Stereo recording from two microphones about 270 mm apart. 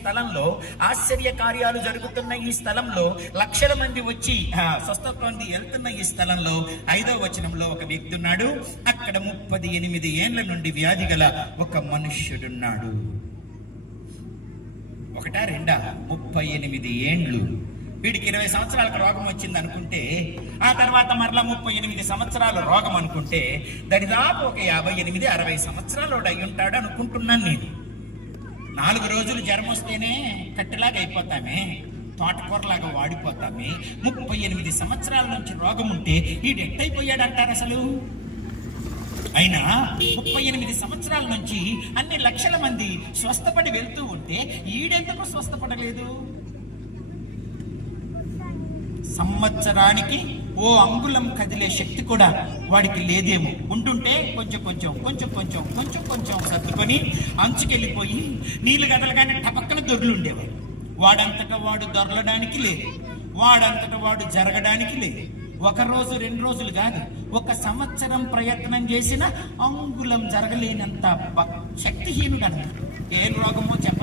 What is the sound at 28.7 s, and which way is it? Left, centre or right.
A man's voice, right.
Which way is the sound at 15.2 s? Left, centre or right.
Right.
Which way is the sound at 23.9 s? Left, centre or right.
Right.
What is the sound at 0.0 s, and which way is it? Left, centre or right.
A man's voice, right.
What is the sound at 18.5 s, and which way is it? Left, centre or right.
A man's voice, right.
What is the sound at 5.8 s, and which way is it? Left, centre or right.
A man's voice, right.